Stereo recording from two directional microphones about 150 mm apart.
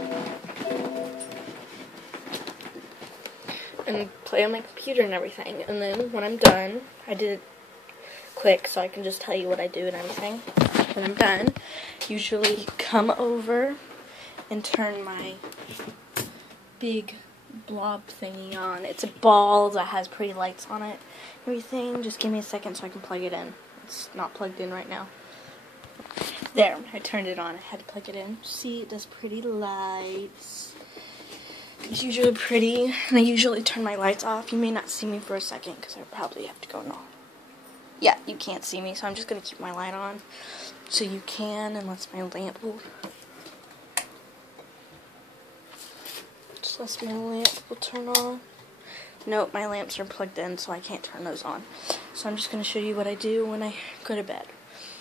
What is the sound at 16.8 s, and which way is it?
A woman's voice, 45° right (ahead or behind).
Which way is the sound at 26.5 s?
10° right (ahead or behind).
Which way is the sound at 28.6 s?
35° right (ahead or behind).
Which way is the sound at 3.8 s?
10° right (ahead or behind).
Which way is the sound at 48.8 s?
10° right (ahead or behind).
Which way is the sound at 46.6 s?
15° right (ahead or behind).